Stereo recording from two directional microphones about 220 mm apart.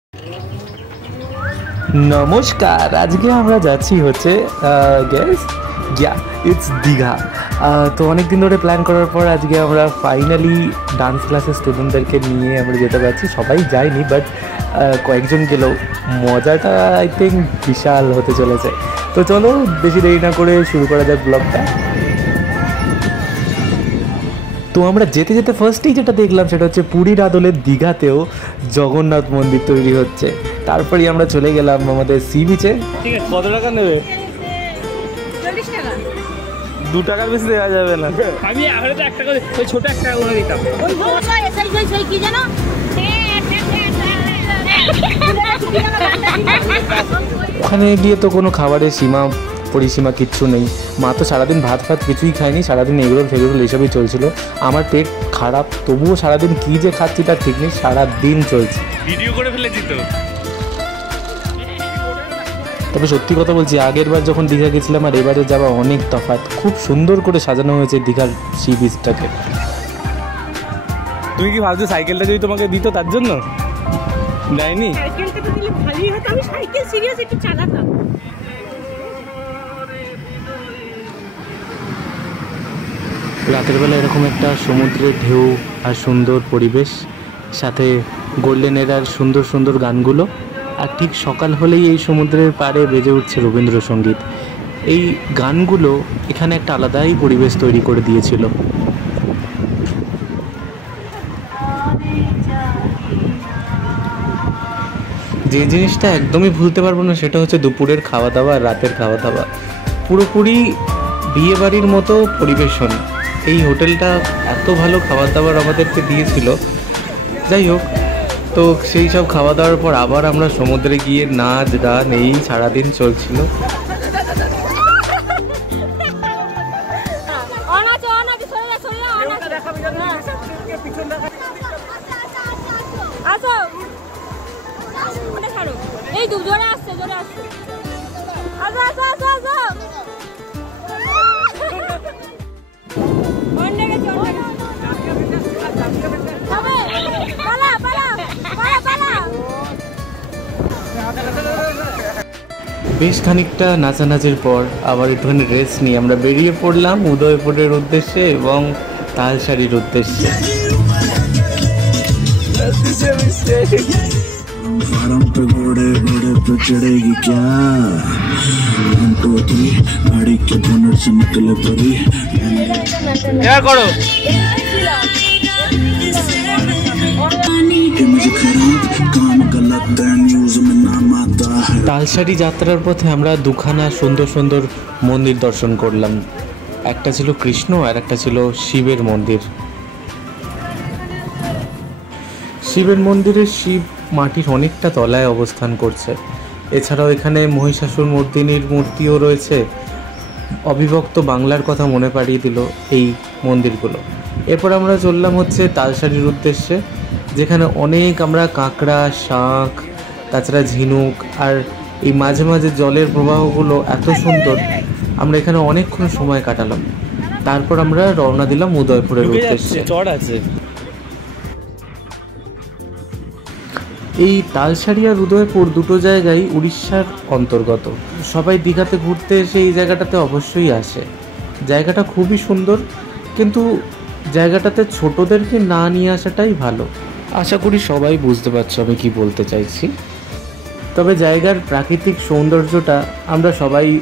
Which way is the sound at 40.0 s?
Centre (ahead or behind).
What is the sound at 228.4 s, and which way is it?
Speech, 15° right (ahead or behind).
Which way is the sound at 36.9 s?
15° right (ahead or behind).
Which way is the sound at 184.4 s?
25° right (ahead or behind).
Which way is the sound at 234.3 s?
15° right (ahead or behind).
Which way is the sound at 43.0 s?
5° right (ahead or behind).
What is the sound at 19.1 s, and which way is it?
Speech, 15° right (ahead or behind).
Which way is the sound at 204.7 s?
15° right (ahead or behind).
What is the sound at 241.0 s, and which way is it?
Speech, 20° right (ahead or behind).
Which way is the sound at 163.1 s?
10° right (ahead or behind).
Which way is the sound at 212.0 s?
15° right (ahead or behind).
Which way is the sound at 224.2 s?
20° right (ahead or behind).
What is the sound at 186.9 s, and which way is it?
Speech, 25° right (ahead or behind).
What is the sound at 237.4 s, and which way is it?
Speech, 30° right (ahead or behind).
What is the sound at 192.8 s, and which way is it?
Speech, 20° right (ahead or behind).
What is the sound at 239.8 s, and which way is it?
Speech, 25° right (ahead or behind).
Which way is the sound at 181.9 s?
25° right (ahead or behind).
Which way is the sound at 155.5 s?
20° right (ahead or behind).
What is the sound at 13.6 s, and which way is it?
Speech, 10° right (ahead or behind).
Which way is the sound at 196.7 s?
15° right (ahead or behind).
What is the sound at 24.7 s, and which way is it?
Speech, 15° right (ahead or behind).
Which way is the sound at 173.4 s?
Centre (ahead or behind).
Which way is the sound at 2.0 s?
20° right (ahead or behind).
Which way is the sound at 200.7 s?
15° right (ahead or behind).